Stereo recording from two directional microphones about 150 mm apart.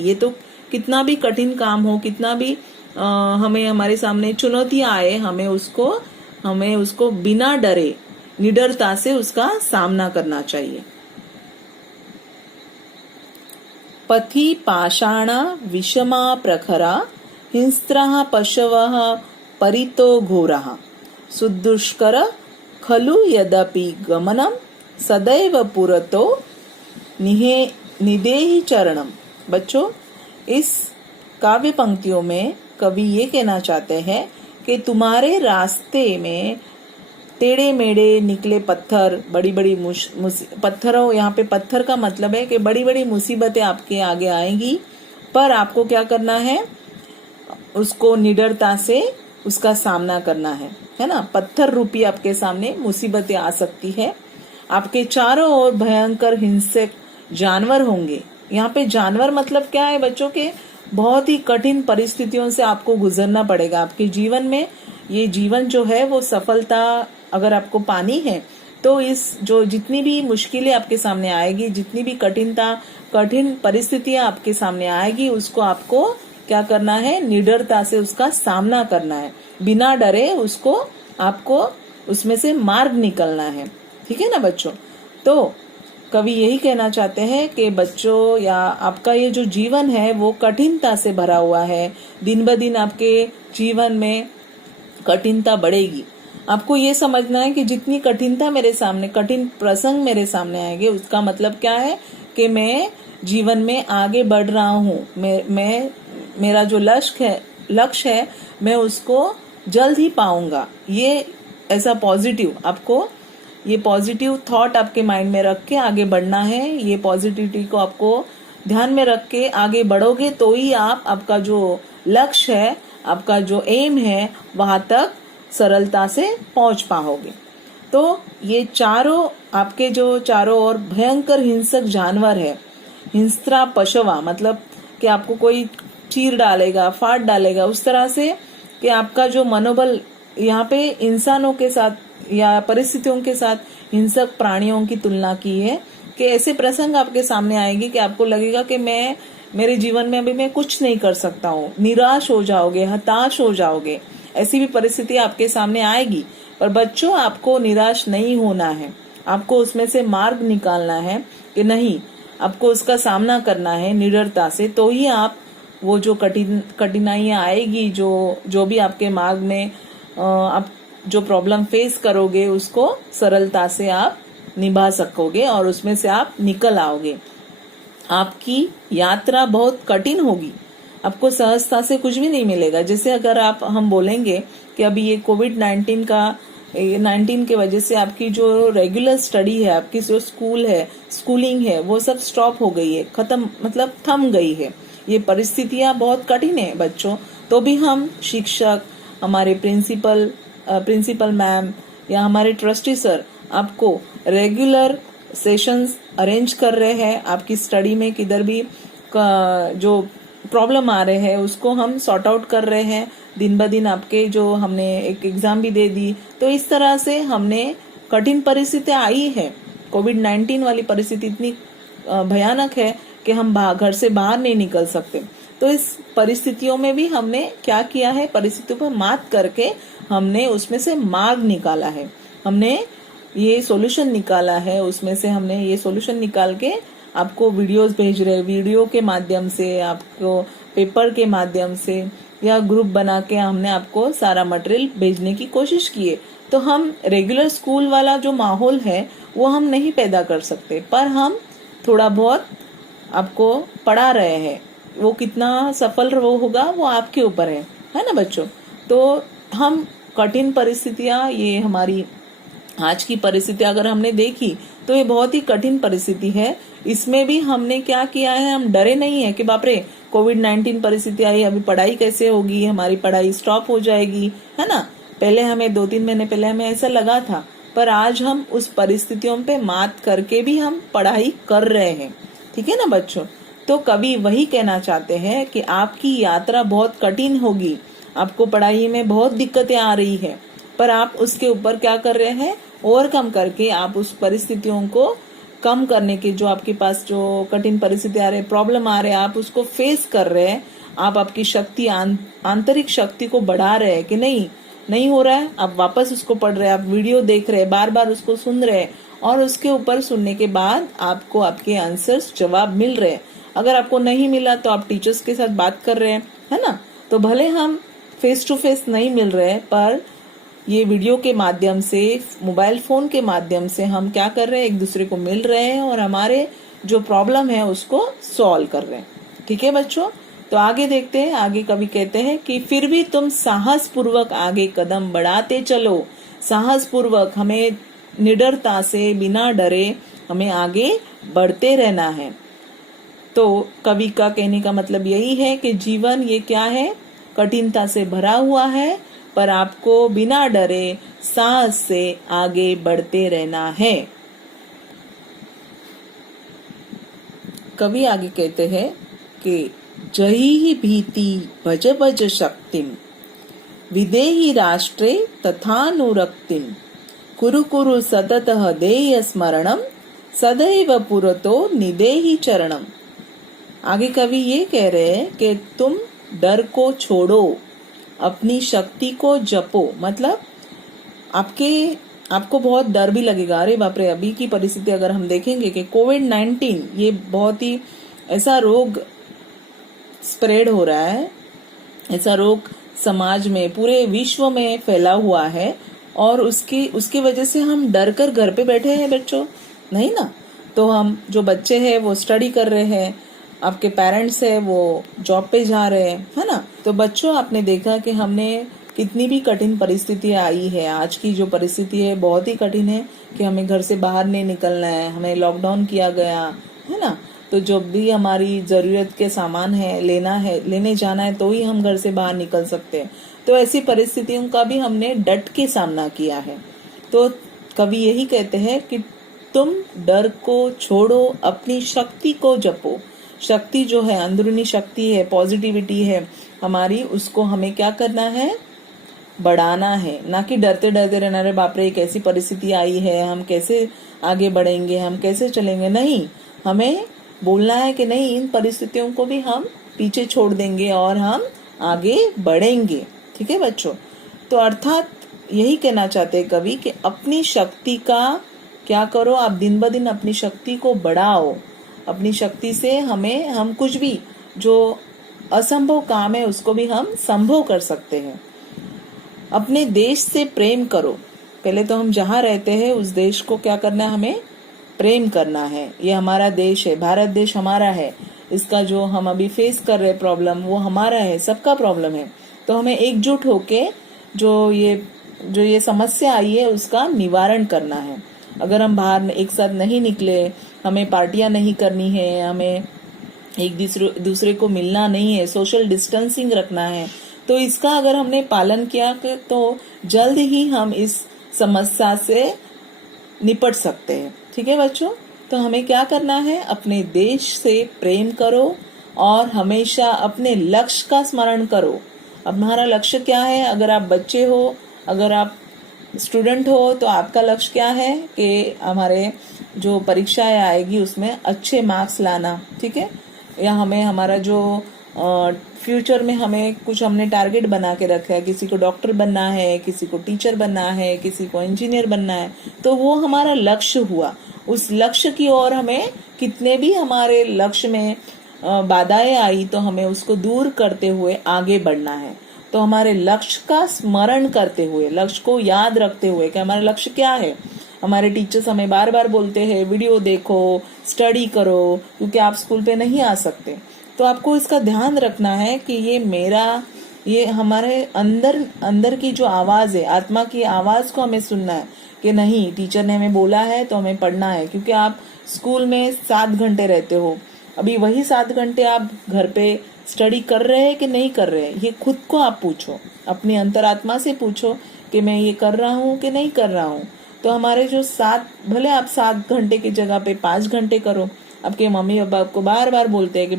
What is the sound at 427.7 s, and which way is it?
A woman's voice, 50° right (ahead or behind).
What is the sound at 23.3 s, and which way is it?
Speech, 35° right (ahead or behind).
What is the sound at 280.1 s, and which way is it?
A woman's voice, 45° right (ahead or behind).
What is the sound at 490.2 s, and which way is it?
Speech, 50° right (ahead or behind).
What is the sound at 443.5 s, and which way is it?
Speech, 45° right (ahead or behind).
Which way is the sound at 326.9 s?
45° right (ahead or behind).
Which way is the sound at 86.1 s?
45° right (ahead or behind).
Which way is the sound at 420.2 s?
50° right (ahead or behind).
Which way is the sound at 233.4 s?
45° right (ahead or behind).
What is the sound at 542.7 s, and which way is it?
A woman's voice, 60° right (ahead or behind).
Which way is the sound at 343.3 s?
45° right (ahead or behind).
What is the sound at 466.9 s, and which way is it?
A woman's voice, 50° right (ahead or behind).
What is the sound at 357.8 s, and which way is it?
Speech, 45° right (ahead or behind).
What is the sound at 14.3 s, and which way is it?
A woman's voice, 35° right (ahead or behind).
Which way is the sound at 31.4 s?
40° right (ahead or behind).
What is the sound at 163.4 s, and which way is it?
A woman's voice, 45° right (ahead or behind).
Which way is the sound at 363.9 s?
40° right (ahead or behind).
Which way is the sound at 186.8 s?
50° right (ahead or behind).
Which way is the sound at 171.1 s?
45° right (ahead or behind).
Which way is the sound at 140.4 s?
45° right (ahead or behind).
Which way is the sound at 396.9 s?
40° right (ahead or behind).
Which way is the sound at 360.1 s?
40° right (ahead or behind).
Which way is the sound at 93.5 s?
45° right (ahead or behind).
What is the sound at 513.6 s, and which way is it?
Speech, 50° right (ahead or behind).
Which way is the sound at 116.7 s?
45° right (ahead or behind).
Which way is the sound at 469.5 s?
45° right (ahead or behind).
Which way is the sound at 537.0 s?
55° right (ahead or behind).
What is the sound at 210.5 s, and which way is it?
Speech, 45° right (ahead or behind).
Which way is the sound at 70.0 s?
45° right (ahead or behind).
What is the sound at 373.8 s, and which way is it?
A woman's voice, 45° right (ahead or behind).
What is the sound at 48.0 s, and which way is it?
A woman's voice, 40° right (ahead or behind).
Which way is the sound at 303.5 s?
45° right (ahead or behind).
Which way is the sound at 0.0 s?
40° right (ahead or behind).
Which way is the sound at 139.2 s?
45° right (ahead or behind).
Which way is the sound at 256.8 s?
45° right (ahead or behind).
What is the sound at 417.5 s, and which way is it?
Speech, 50° right (ahead or behind).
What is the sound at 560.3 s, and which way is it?
A woman's voice, 50° right (ahead or behind).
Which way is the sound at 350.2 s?
45° right (ahead or behind).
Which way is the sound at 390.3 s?
40° right (ahead or behind).